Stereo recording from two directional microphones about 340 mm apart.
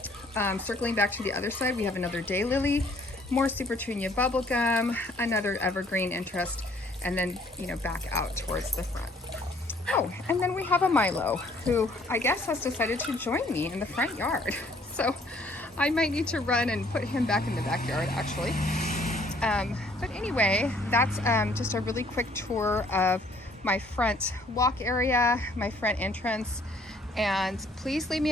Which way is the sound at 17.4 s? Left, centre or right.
Left.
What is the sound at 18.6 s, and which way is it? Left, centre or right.
Vehicle, left.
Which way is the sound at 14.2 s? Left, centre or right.
Centre.